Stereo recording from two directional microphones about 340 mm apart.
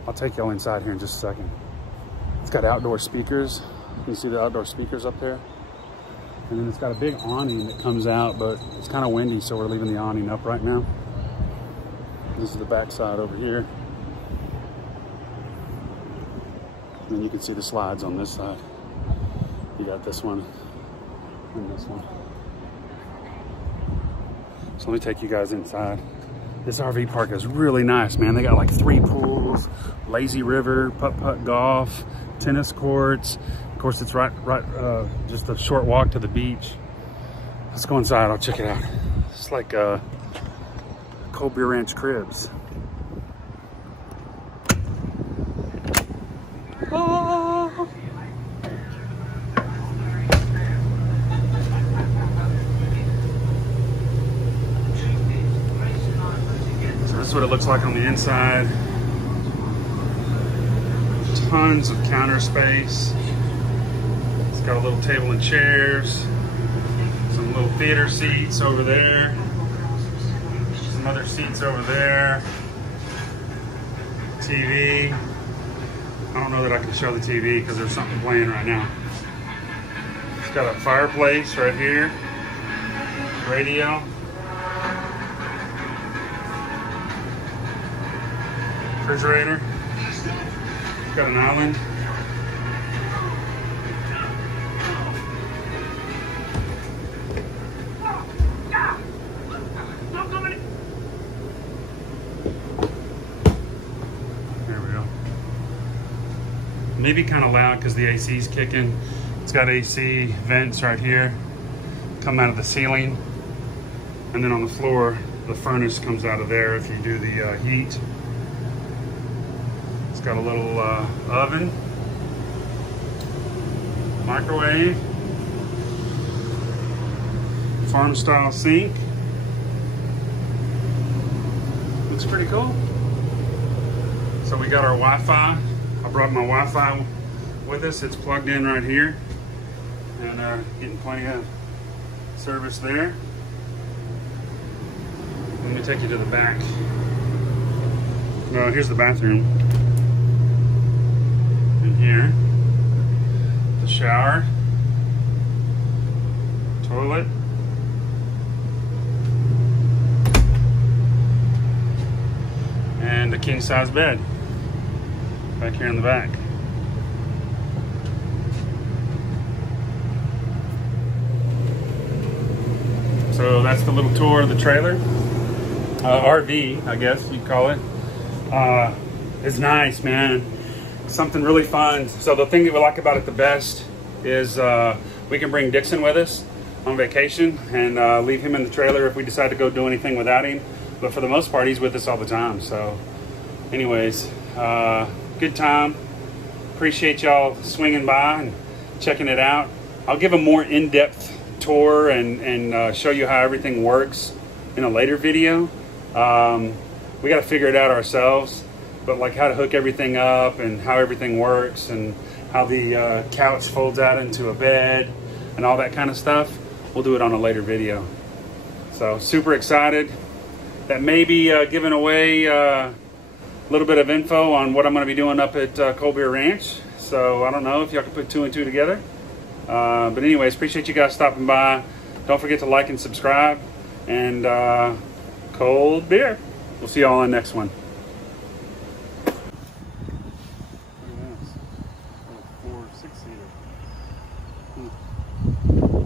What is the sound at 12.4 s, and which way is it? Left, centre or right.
Speech, centre.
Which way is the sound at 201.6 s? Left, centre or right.
Centre.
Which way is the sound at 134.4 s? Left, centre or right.
Centre.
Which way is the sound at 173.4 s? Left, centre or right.
Centre.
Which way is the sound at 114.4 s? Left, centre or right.
Centre.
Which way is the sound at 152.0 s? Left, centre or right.
Centre.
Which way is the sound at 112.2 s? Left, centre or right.
Centre.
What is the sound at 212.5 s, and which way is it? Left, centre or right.
Speech, centre.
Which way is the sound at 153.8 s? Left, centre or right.
Centre.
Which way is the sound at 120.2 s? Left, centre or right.
Centre.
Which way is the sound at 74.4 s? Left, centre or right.
Centre.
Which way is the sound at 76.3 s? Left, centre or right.
Centre.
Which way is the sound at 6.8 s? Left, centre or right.
Centre.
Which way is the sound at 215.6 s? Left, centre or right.
Centre.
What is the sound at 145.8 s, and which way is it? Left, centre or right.
Speech, centre.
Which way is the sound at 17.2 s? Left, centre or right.
Centre.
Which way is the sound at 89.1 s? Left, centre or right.
Centre.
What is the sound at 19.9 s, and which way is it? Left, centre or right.
Speech, centre.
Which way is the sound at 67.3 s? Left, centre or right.
Centre.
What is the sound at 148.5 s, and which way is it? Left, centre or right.
Speech, centre.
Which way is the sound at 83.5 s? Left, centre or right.
Centre.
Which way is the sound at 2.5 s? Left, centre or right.
Centre.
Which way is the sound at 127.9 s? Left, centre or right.
Centre.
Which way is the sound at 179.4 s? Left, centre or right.
Centre.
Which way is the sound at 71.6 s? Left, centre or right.
Centre.